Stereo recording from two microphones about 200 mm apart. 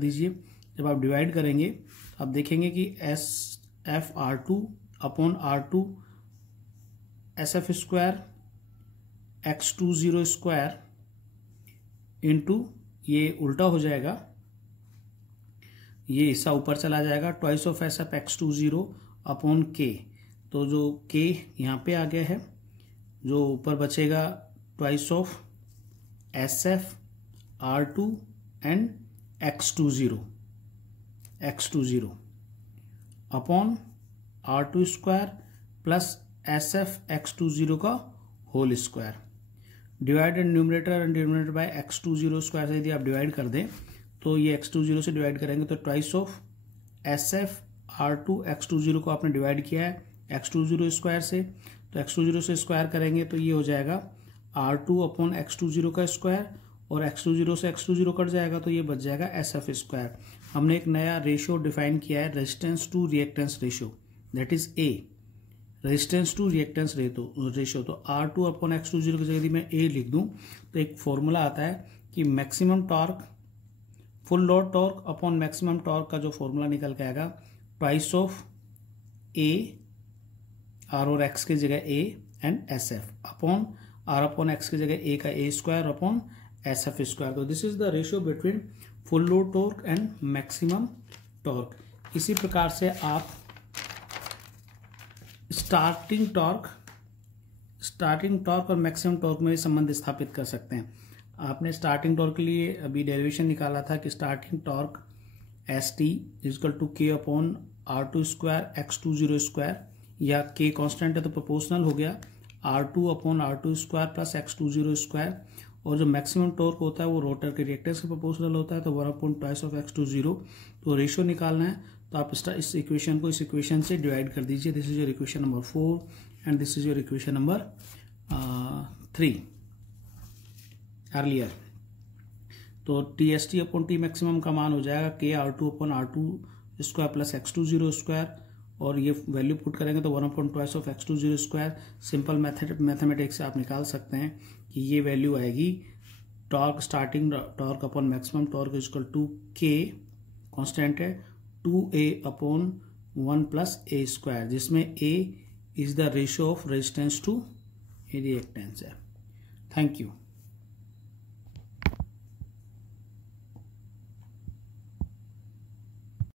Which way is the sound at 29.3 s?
35° left (ahead or behind).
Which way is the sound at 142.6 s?
35° left (ahead or behind).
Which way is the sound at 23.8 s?
40° left (ahead or behind).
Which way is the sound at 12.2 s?
40° left (ahead or behind).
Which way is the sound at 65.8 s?
40° left (ahead or behind).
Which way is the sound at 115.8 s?
40° left (ahead or behind).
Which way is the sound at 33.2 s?
40° left (ahead or behind).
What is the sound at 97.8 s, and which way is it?
Speech, 50° left (ahead or behind).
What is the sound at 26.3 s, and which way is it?
A man's voice, 35° left (ahead or behind).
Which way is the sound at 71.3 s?
40° left (ahead or behind).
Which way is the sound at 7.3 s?
35° left (ahead or behind).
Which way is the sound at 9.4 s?
35° left (ahead or behind).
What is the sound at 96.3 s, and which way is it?
Speech, 55° left (ahead or behind).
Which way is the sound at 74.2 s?
40° left (ahead or behind).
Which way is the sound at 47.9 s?
35° left (ahead or behind).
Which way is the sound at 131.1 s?
30° left (ahead or behind).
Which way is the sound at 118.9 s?
40° left (ahead or behind).